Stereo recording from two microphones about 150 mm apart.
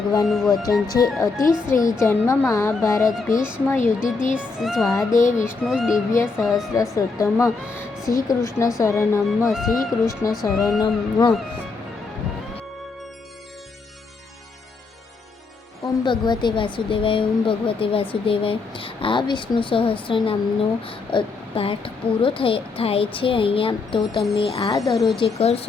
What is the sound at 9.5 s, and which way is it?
A woman's voice, centre (ahead or behind).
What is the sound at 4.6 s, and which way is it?
A woman's voice, centre (ahead or behind).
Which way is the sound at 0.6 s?
25° left (ahead or behind).